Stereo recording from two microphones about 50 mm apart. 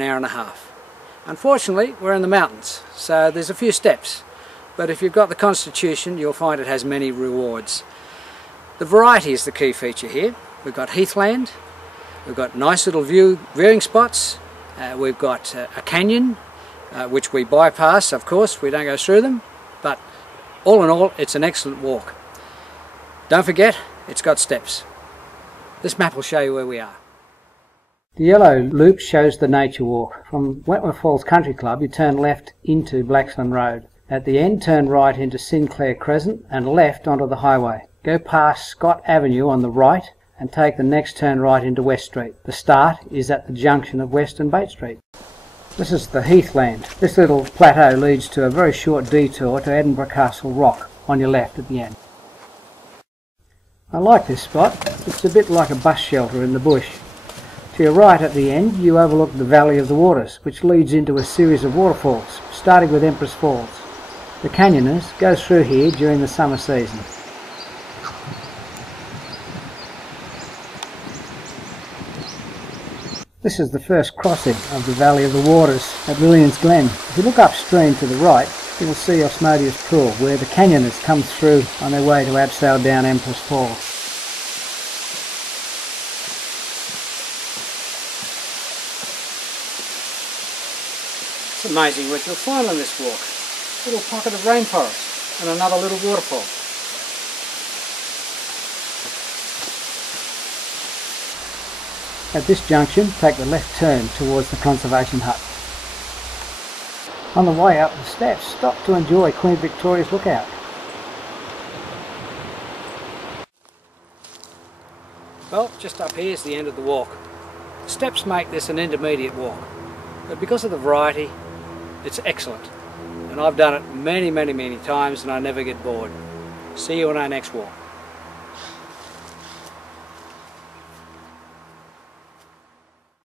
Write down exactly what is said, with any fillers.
an hour and a half. Unfortunately, we're in the mountains, so there's a few steps, but if you've got the constitution, you'll find it has many rewards. The variety is the key feature here. We've got heathland, we've got nice little view viewing spots, uh, we've got uh, a canyon, uh, which we bypass, of course, we don't go through them, but all in all, it's an excellent walk. Don't forget, it's got steps. This map will show you where we are. The yellow loop shows the nature walk. From Wentworth Falls Country Club you turn left into Blaxland Road. At the end turn right into Sinclair Crescent and left onto the highway. Go past Scott Avenue on the right and take the next turn right into West Street. The start is at the junction of West and Bate Street. This is the heathland. This little plateau leads to a very short detour to Edinburgh Castle Rock on your left at the end. I like this spot. It's a bit like a bus shelter in the bush. To your right at the end you overlook the Valley of the Waters, which leads into a series of waterfalls, starting with Empress Falls. The Canyoners go through here during the summer season. This is the first crossing of the Valley of the Waters at Lillian's Glen. If you look upstream to the right, you will see Osmodius Pool, where the Canyoners come through on their way to Abseil down Empress Falls. It's amazing what you'll find on this walk. A little pocket of rainforest and another little waterfall. At this junction, take the left turn towards the conservation hut. On the way up the steps, stop to enjoy Queen Victoria's Lookout. Well, just up here is the end of the walk. The steps make this an intermediate walk, but because of the variety, it's excellent. And I've done it many, many, many times and I never get bored. See you on our next walk.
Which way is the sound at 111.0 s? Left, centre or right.
Right.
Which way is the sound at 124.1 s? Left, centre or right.
Centre.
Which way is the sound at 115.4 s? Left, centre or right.
Right.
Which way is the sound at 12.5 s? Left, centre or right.
Centre.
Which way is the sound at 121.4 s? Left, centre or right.
Right.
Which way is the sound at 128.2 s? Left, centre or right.
Right.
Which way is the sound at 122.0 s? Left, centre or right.
Centre.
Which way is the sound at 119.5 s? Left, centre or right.
Right.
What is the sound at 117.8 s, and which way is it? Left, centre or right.
Speech, centre.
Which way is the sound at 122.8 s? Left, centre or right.
Right.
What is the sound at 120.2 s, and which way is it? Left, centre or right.
Speech, centre.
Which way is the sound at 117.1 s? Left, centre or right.
Right.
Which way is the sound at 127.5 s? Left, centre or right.
Right.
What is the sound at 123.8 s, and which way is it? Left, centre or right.
Speech, right.